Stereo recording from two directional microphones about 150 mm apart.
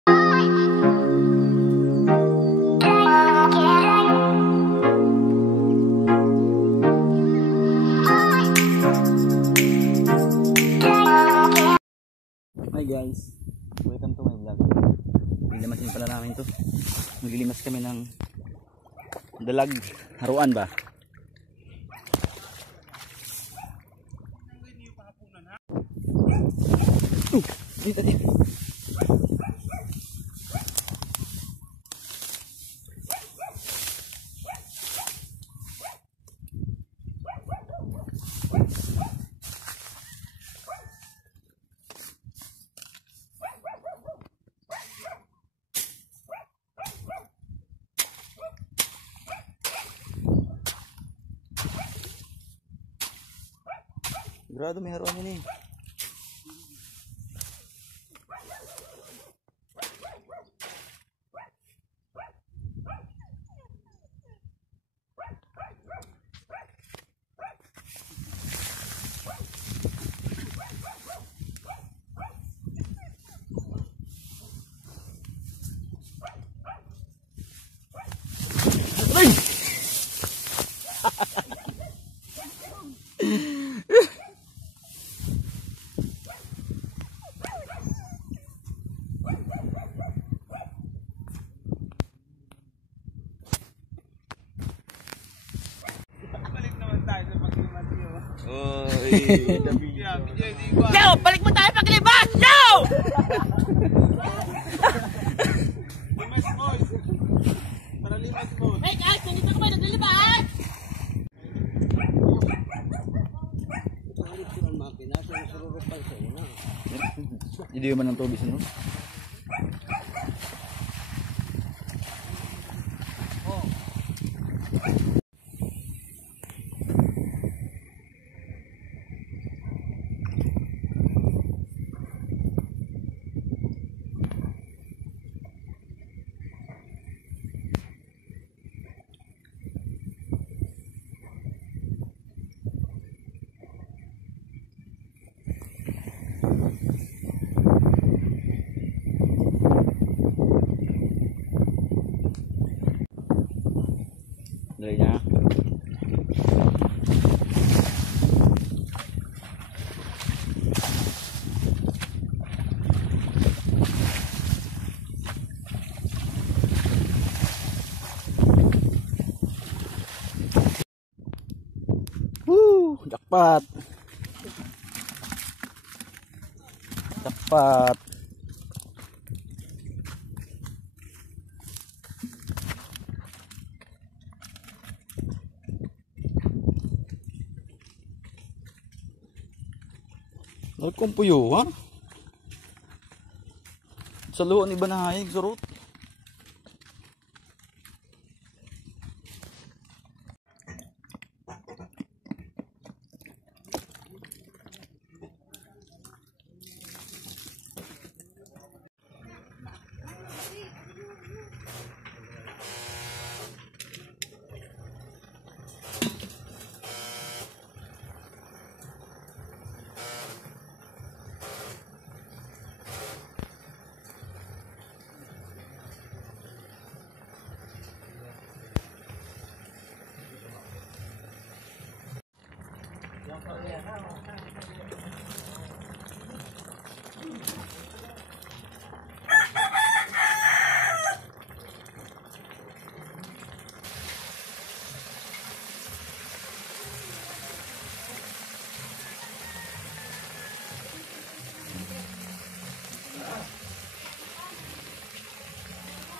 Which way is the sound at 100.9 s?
10° right (ahead or behind).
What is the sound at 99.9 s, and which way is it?
Vehicle, 5° right (ahead or behind).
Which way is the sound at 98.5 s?
Centre (ahead or behind).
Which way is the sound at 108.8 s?
40° left (ahead or behind).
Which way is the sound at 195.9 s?
Centre (ahead or behind).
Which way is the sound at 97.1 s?
20° right (ahead or behind).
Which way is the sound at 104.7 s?
10° right (ahead or behind).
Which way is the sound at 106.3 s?
40° left (ahead or behind).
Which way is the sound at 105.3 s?
15° left (ahead or behind).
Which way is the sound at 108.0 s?
40° left (ahead or behind).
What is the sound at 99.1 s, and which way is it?
Speech, 20° left (ahead or behind).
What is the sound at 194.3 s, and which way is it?
Speech, 35° left (ahead or behind).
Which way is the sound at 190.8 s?
60° left (ahead or behind).